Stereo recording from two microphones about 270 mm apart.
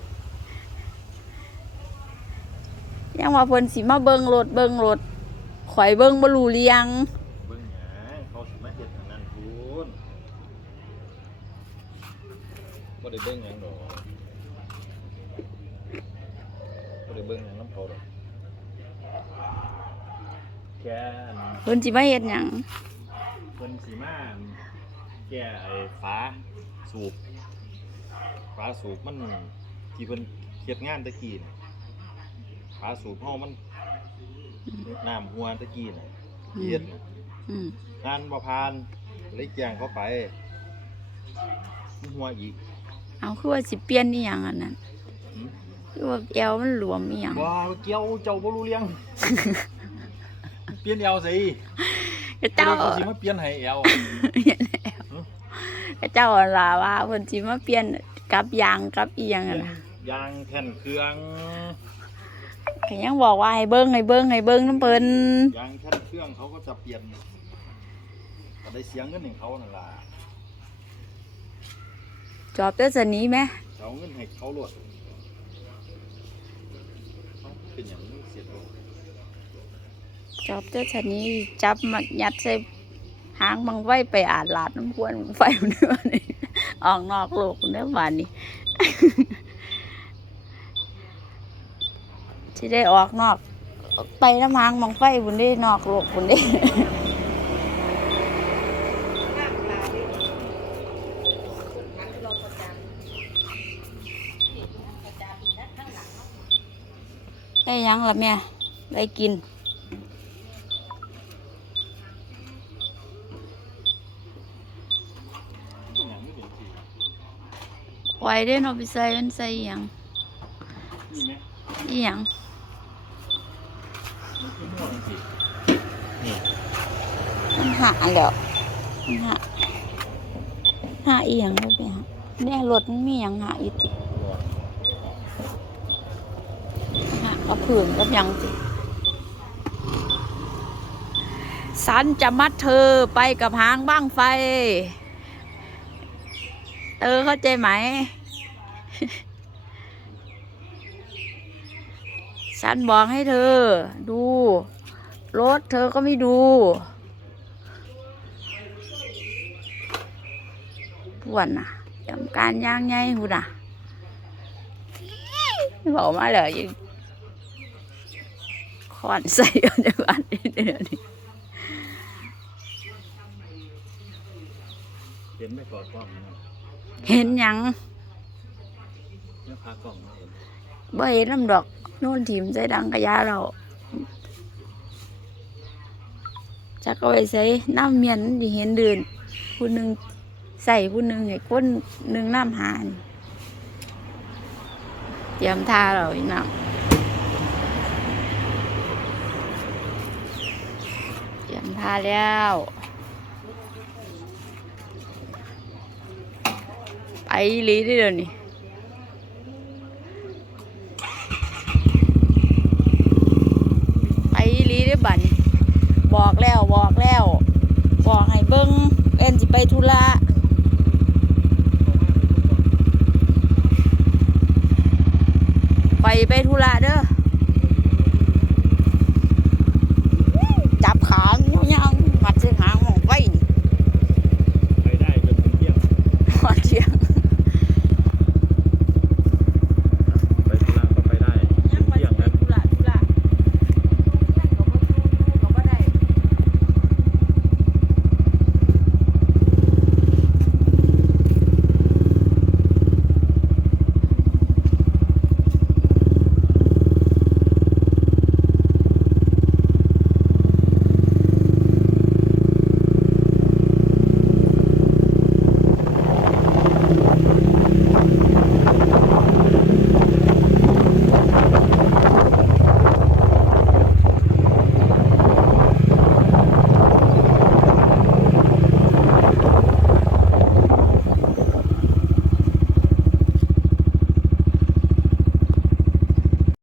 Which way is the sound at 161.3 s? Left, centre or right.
Centre.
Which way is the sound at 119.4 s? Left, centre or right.
Centre.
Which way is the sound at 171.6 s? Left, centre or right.
Centre.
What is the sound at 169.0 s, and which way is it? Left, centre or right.
Speech, centre.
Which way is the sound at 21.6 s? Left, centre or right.
Centre.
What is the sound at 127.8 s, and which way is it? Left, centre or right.
Speech, centre.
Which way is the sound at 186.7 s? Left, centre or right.
Centre.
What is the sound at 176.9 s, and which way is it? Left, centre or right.
A woman's voice, centre.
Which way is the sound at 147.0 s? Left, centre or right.
Centre.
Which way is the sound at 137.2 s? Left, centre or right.
Centre.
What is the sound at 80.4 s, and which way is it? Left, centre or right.
Speech, centre.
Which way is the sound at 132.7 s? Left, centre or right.
Centre.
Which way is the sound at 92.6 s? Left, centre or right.
Centre.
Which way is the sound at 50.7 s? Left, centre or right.
Centre.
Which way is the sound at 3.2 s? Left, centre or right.
Centre.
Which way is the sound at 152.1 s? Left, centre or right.
Right.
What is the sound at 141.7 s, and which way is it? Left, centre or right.
A woman's voice, centre.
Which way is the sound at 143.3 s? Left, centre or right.
Centre.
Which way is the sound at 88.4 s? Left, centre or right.
Centre.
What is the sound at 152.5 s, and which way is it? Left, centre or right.
Speech, centre.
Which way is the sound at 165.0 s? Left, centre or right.
Centre.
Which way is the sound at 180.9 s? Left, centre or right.
Centre.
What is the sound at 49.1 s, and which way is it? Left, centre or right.
Speech, centre.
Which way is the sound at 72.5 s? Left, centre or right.
Centre.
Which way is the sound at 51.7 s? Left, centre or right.
Centre.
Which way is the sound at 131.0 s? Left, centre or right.
Left.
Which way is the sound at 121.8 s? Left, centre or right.
Centre.